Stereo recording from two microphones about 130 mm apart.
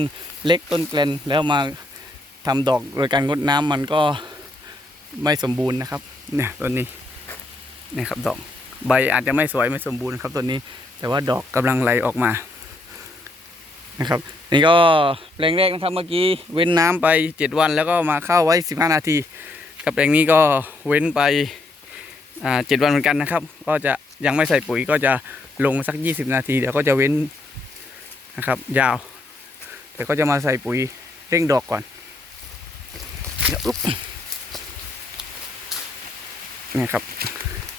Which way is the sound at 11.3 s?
15° right (ahead or behind).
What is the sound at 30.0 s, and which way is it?
Speech, 20° right (ahead or behind).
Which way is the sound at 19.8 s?
10° right (ahead or behind).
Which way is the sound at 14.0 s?
35° right (ahead or behind).